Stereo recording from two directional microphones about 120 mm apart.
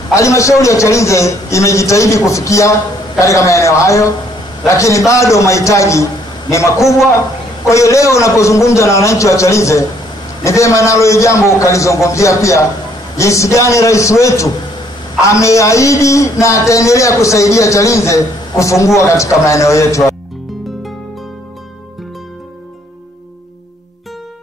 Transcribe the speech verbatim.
Halmashauri ya Chalinze imejitahidi kufikia katika maeneo hayo, lakini bado mahitaji ni makubwa. Kwa hiyo leo unapozungumza na wananchi wa Chalinze, ni vyema nalo hili jambo ukalizungumzia pia, jinsi gani rais wetu ameahidi na ataendelea kusaidia Chalinze kufungua katika maeneo yetu.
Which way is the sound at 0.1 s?
25° left (ahead or behind).